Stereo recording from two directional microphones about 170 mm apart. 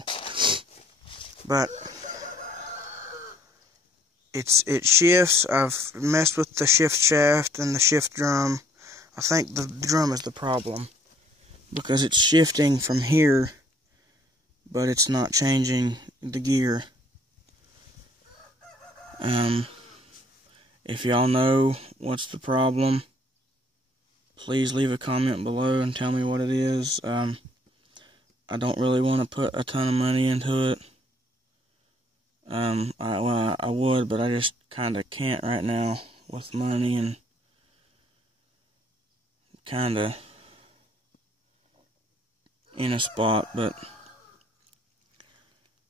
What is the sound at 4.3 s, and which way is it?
Speech, 15° right (ahead or behind).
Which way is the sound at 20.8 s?
30° right (ahead or behind).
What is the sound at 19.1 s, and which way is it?
Chicken, 30° right (ahead or behind).